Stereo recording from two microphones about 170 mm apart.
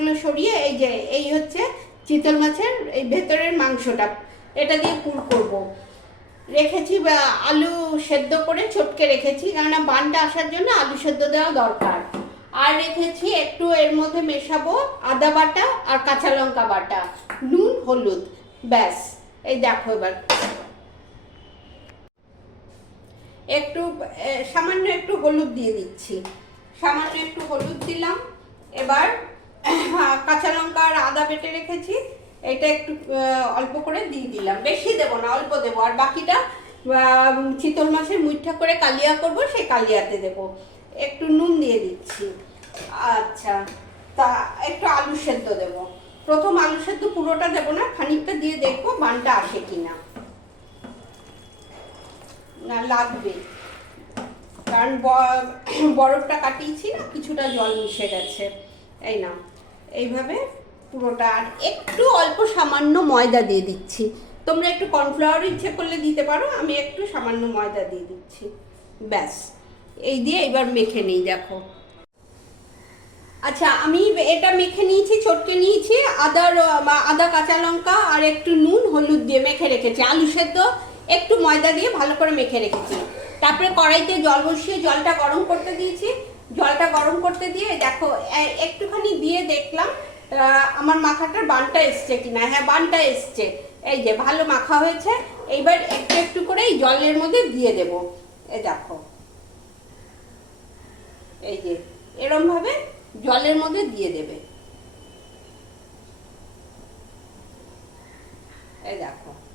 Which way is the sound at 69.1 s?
35° left (ahead or behind).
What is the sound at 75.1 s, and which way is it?
A woman's voice, 30° left (ahead or behind).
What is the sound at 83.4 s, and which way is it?
A woman's voice, 35° left (ahead or behind).